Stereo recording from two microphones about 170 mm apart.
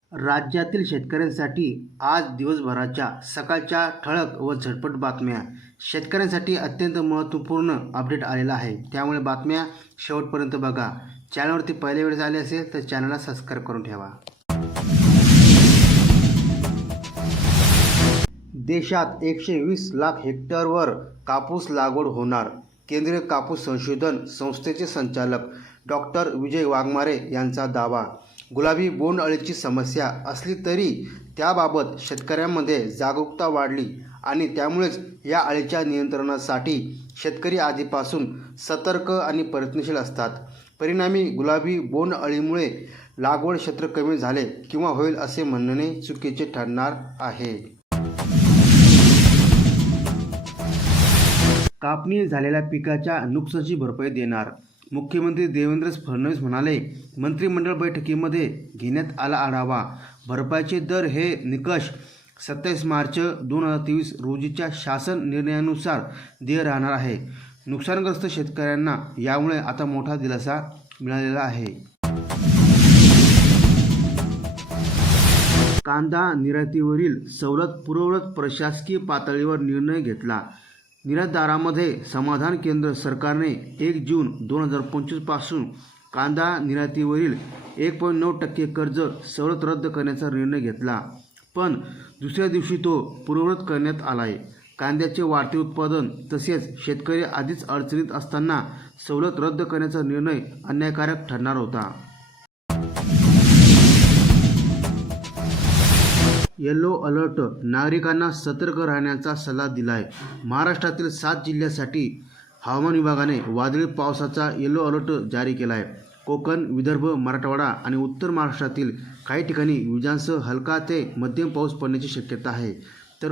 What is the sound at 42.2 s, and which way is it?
Speech, centre (ahead or behind).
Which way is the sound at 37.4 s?
5° right (ahead or behind).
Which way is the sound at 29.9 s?
5° right (ahead or behind).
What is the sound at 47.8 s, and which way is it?
Music, centre (ahead or behind).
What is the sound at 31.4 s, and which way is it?
Speech, 5° right (ahead or behind).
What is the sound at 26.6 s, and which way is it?
Speech, centre (ahead or behind).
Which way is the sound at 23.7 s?
20° left (ahead or behind).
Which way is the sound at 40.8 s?
Centre (ahead or behind).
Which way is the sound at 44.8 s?
5° right (ahead or behind).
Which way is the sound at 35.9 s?
15° left (ahead or behind).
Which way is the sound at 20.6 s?
Centre (ahead or behind).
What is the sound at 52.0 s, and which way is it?
Speech, 5° right (ahead or behind).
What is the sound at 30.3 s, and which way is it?
Speech, 20° left (ahead or behind).